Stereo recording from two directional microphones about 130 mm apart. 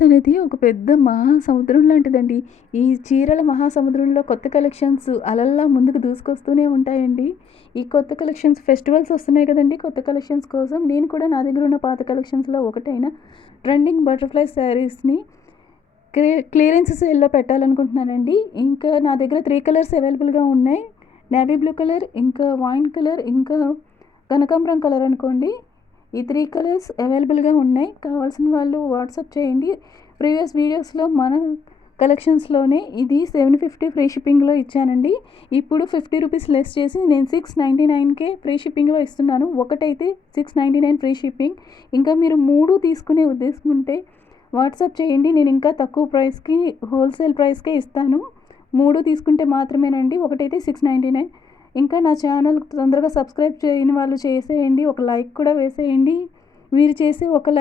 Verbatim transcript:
తనది ఒక పెద్ద మహాసముద్రం లాంటిదండి. ఈ చీరల మహాసముద్రంలో కొత్త కలెక్షన్స్ అలల్లా ముందుకు దూసుకొస్తూనే ఉంటాయండి. ఈ కొత్త కలెక్షన్స్ ఫెస్టివల్స్ వస్తున్నాయి కదండి. కొత్త కలెక్షన్స్ కోసం నేను కూడా నా దగ్గర ఉన్న పాత కలెక్షన్స్లో ఒకటైన ట్రెండింగ్ బటర్ఫ్లై శారీస్ని క్లియరెన్స్ సేల్లో పెట్టాలనుకుంటున్నానండి. ఇంకా నా దగ్గర త్రీ కలర్స్ అవైలబుల్గా ఉన్నాయి. నేవీ బ్లూ కలర్, ఇంకా వైన్ కలర్, ఇంకా కనకాంబరం కలర్ అనుకోండి. ఈ త్రీ కలర్స్ అవైలబుల్గా ఉన్నాయి. కావాల్సిన వాళ్ళు వాట్సాప్ చేయండి. ప్రీవియస్ వీడియోస్లో మన కలెక్షన్స్లోనే ఇది సెవెన్ ఫిఫ్టీ ఫ్రీ షిప్పింగ్లో ఇచ్చానండి. ఇప్పుడు ఫిఫ్టీ రూపీస్ లెస్ చేసి నేను సిక్స్ నైంటీ నైన్కే ఫ్రీ షిప్పింగ్లో ఇస్తున్నాను. ఒకటైతే six ninety nine free shipping. ఇంకా మీరు మూడు తీసుకునే ఉద్దేశం ఉంటే వాట్సాప్ చేయండి. నేను ఇంకా తక్కువ ప్రైస్కి హోల్సేల్ ప్రైస్కే ఇస్తాను. మూడు తీసుకుంటే మాత్రమేనండి. ఒకటైతే సిక్స్ నైంటీ నైన్. ఇంకా నా ఛానల్ తొందరగా సబ్స్క్రైబ్ చేయని వాళ్ళు చేసేయండి. ఒక లైక్ కూడా వేసేయండి. మీరు చేసే ఒక లైక్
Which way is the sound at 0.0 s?
90° left.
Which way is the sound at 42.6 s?
30° left (ahead or behind).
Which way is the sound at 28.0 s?
25° left (ahead or behind).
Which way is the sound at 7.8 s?
35° left (ahead or behind).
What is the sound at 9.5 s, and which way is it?
A woman's voice, 45° left (ahead or behind).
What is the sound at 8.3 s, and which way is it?
A woman's voice, 55° left (ahead or behind).